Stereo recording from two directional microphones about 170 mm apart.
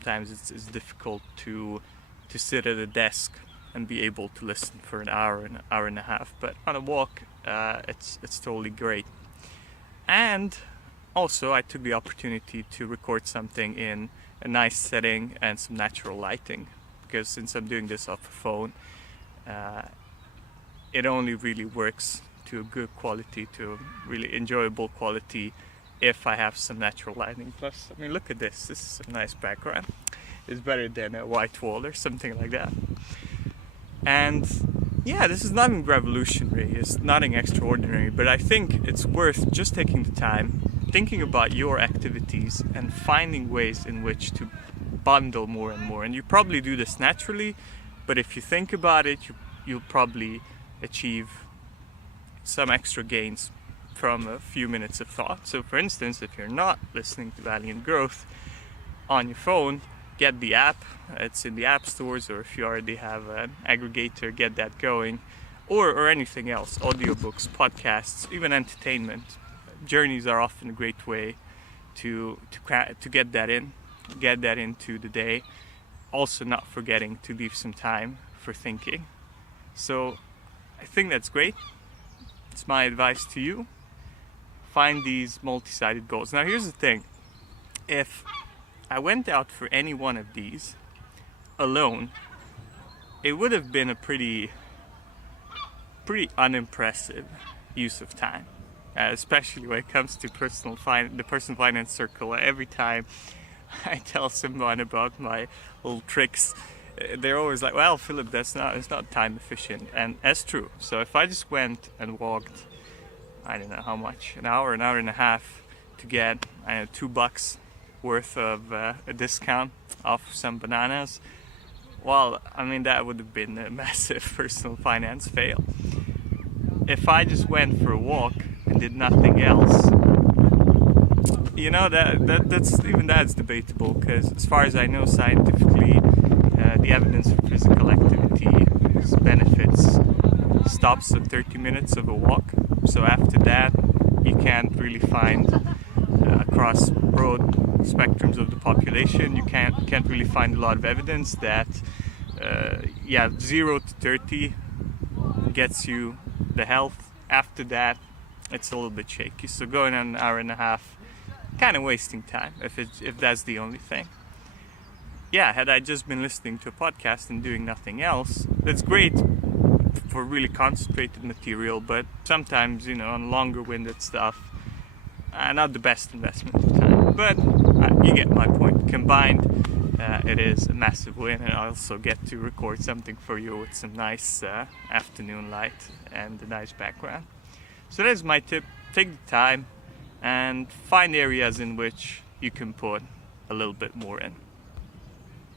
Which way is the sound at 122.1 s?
10° right (ahead or behind).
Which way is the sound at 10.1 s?
15° right (ahead or behind).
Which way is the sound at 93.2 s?
10° right (ahead or behind).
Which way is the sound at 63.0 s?
25° right (ahead or behind).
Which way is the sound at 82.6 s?
15° right (ahead or behind).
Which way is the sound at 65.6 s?
5° right (ahead or behind).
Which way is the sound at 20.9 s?
10° right (ahead or behind).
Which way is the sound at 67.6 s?
10° right (ahead or behind).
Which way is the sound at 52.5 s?
10° right (ahead or behind).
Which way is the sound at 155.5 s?
15° right (ahead or behind).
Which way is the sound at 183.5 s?
20° right (ahead or behind).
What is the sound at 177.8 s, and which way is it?
Speech, 15° right (ahead or behind).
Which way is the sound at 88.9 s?
15° right (ahead or behind).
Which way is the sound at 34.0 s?
10° right (ahead or behind).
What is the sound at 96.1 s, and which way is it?
Speech, 10° right (ahead or behind).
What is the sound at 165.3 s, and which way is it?
Speech, 10° right (ahead or behind).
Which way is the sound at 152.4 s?
10° right (ahead or behind).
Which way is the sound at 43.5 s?
10° right (ahead or behind).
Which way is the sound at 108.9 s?
15° right (ahead or behind).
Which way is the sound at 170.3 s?
15° right (ahead or behind).